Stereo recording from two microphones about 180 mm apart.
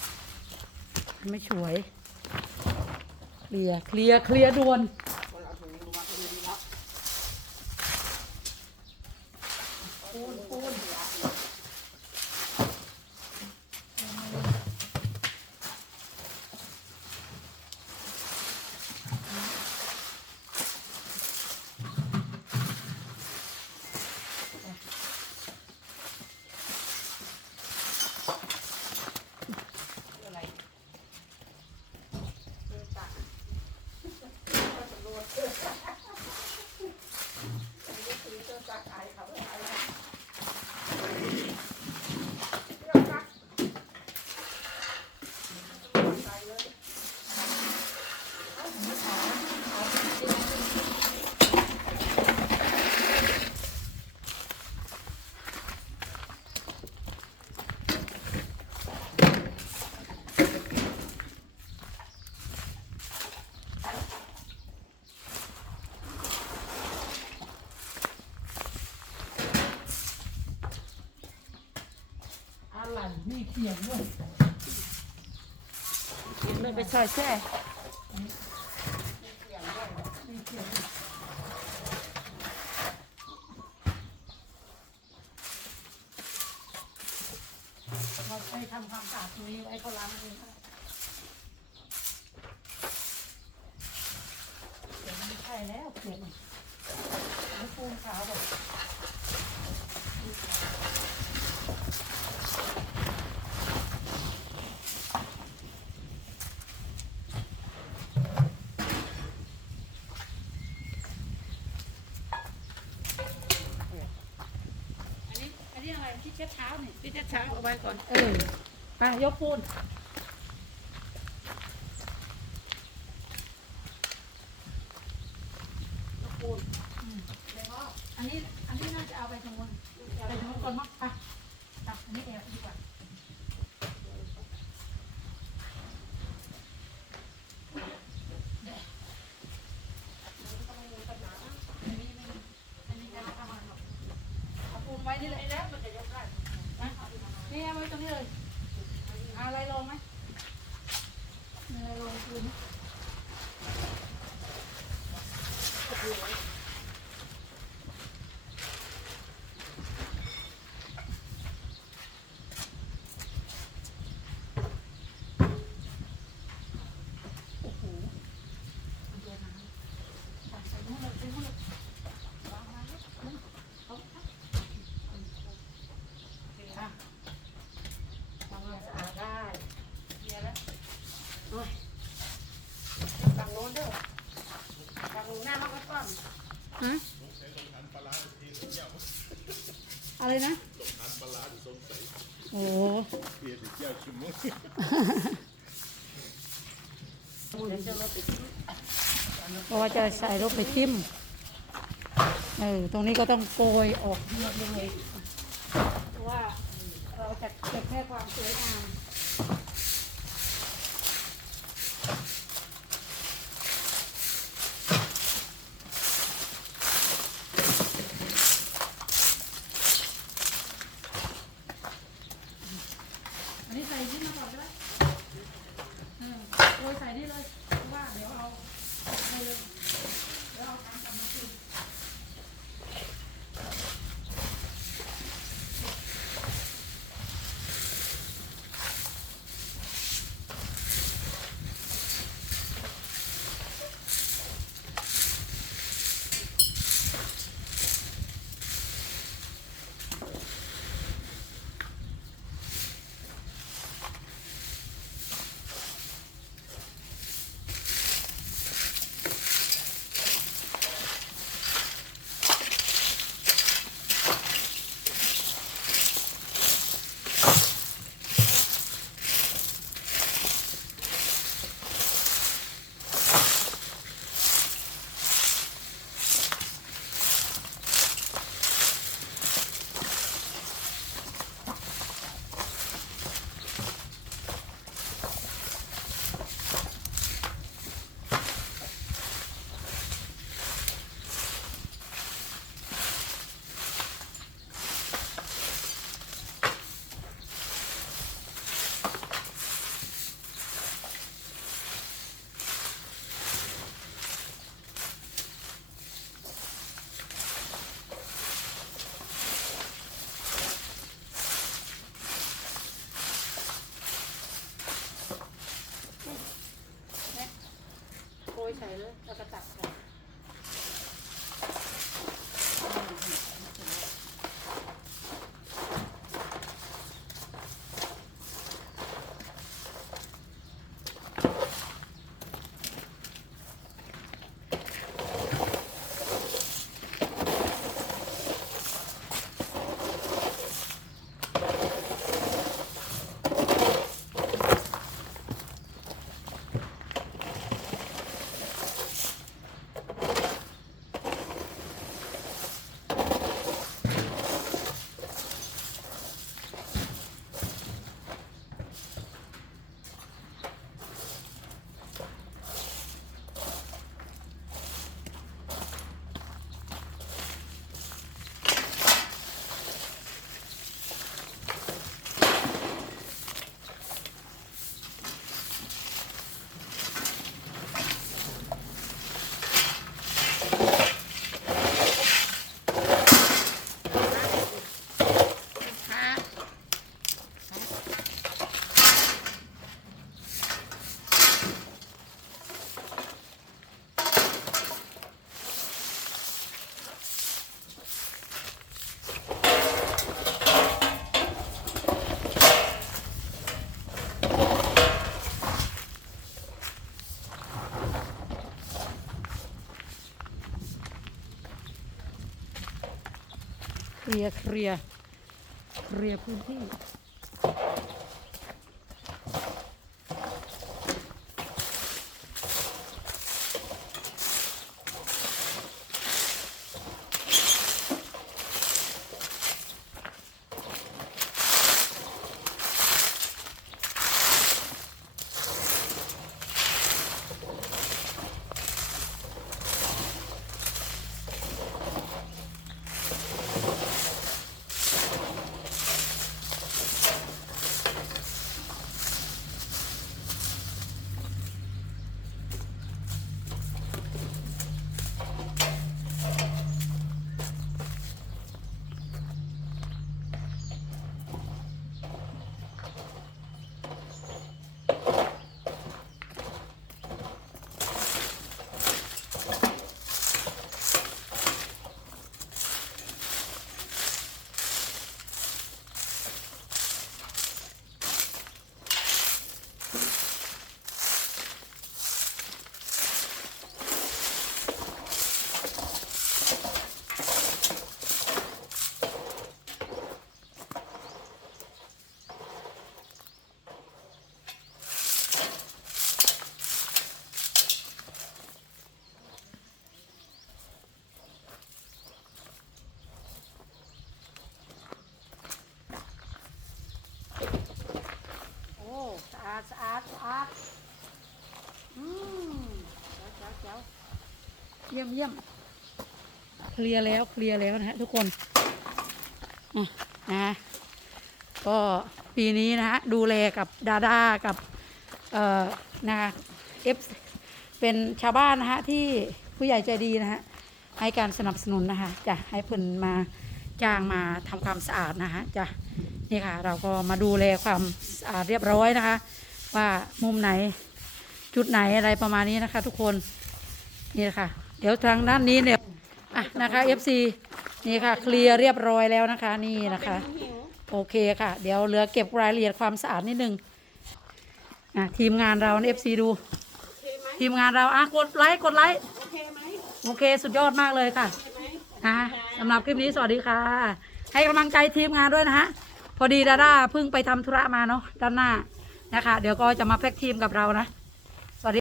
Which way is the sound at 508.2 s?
10° right (ahead or behind).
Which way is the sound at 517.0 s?
55° right (ahead or behind).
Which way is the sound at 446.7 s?
25° left (ahead or behind).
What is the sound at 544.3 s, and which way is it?
Speech, 5° right (ahead or behind).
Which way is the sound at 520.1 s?
Centre (ahead or behind).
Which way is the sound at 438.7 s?
5° right (ahead or behind).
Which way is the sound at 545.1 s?
10° left (ahead or behind).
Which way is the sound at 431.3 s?
5° left (ahead or behind).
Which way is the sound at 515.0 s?
15° right (ahead or behind).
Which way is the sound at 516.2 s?
20° right (ahead or behind).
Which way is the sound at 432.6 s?
10° right (ahead or behind).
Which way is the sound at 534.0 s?
Centre (ahead or behind).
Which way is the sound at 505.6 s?
10° right (ahead or behind).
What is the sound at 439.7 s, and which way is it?
Mechanisms, 10° right (ahead or behind).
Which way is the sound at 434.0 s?
5° left (ahead or behind).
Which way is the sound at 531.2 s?
Centre (ahead or behind).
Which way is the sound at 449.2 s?
15° left (ahead or behind).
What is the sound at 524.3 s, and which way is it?
Walk, centre (ahead or behind).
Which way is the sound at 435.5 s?
20° right (ahead or behind).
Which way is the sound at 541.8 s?
5° left (ahead or behind).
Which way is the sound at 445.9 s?
Centre (ahead or behind).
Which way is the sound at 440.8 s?
10° right (ahead or behind).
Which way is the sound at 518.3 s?
15° left (ahead or behind).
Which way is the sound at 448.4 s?
20° left (ahead or behind).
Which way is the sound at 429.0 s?
Centre (ahead or behind).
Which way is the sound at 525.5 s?
Centre (ahead or behind).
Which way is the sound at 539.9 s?
5° right (ahead or behind).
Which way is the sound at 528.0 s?
5° left (ahead or behind).